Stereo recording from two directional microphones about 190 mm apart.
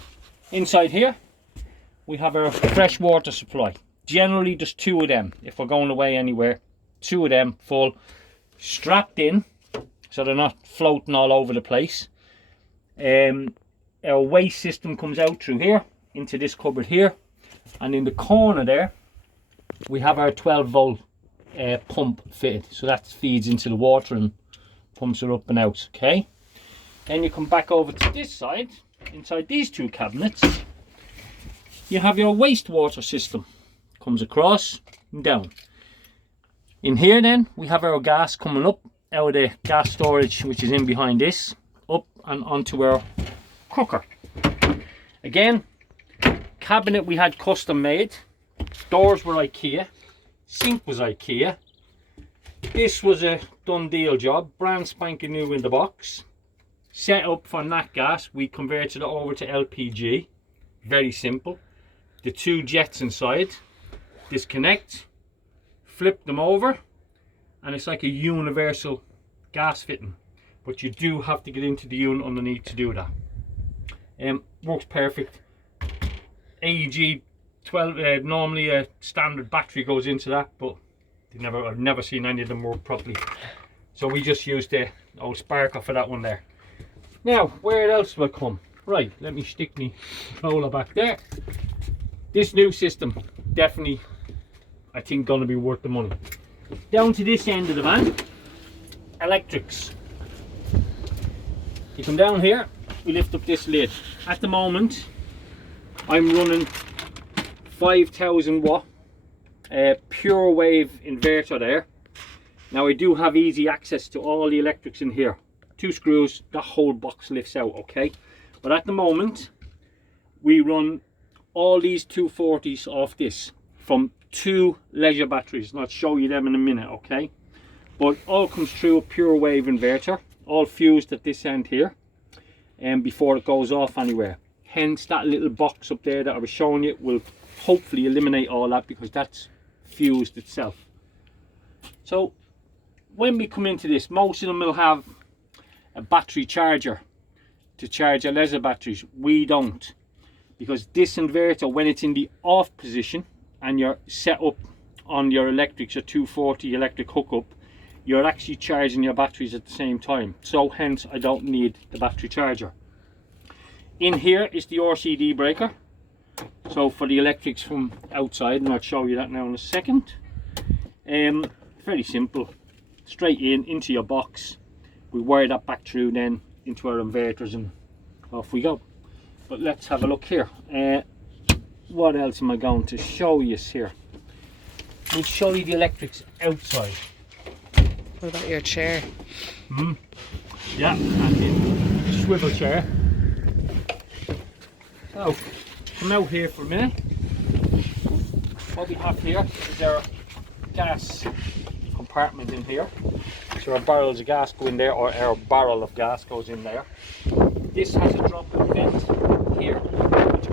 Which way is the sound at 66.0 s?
10° right (ahead or behind).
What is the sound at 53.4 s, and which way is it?
Speech, 40° left (ahead or behind).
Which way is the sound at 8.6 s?
10° right (ahead or behind).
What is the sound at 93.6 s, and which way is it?
Speech, 10° right (ahead or behind).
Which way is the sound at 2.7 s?
25° right (ahead or behind).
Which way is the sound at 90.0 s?
Centre (ahead or behind).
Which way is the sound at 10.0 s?
20° right (ahead or behind).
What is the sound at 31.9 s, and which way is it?
Speech, 40° right (ahead or behind).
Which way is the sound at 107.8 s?
20° right (ahead or behind).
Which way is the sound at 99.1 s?
5° right (ahead or behind).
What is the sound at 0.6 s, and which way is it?
Speech, 35° right (ahead or behind).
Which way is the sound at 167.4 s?
30° right (ahead or behind).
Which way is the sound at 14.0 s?
Centre (ahead or behind).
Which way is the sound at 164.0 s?
5° right (ahead or behind).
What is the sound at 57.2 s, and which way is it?
Speech, 10° left (ahead or behind).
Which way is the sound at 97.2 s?
10° left (ahead or behind).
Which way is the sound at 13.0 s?
10° right (ahead or behind).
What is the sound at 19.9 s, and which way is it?
Speech, 20° right (ahead or behind).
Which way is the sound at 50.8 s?
40° left (ahead or behind).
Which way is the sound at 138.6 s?
20° right (ahead or behind).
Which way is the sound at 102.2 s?
15° right (ahead or behind).